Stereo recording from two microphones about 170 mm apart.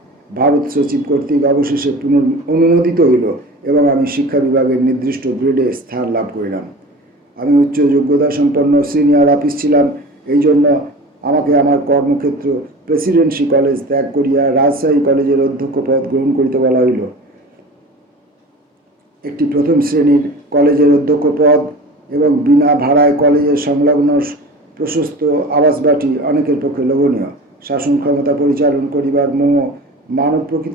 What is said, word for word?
ভারত সচিব কর্তৃক অবশেষে পুনঃ অনুমোদিত হইল এবং আমি শিক্ষা বিভাগের নির্দিষ্ট গ্রেডে স্থান লাভ করিলাম। আমি উচ্চ যোগ্যতা সম্পন্ন সিনিয়র অফিস ছিলাম। এই জন্য আমাকে আমার কর্মক্ষেত্র প্রেসিডেন্সি কলেজ ত্যাগ করিয়া রাজশাহী কলেজের অধ্যক্ষ পদ গ্রহণ করিতে বলা হইল। একটি প্রথম শ্রেণীর কলেজের অধ্যক্ষ পদ এবং বিনা ভাড়ায় কলেজের সংলগ্ন প্রশস্ত আবাসবাটি অনেকের পক্ষে লোভনীয়। শাসন ক্ষমতা পরিচালন করিবার মোহ মানব প্রকৃতি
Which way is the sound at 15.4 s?
60° right (ahead or behind).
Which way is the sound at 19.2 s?
60° right (ahead or behind).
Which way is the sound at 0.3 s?
60° right (ahead or behind).